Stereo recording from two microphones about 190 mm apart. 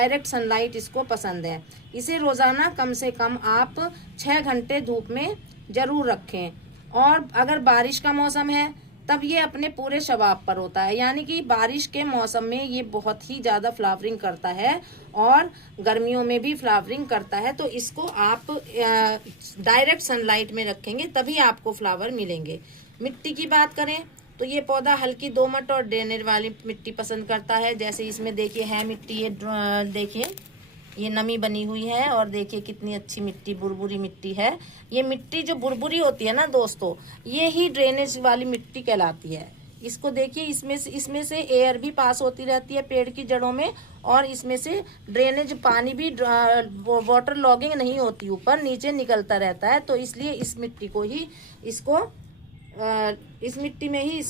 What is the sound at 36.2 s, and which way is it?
A woman's voice, 40° right (ahead or behind).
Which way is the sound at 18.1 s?
40° right (ahead or behind).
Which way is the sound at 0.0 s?
60° right (ahead or behind).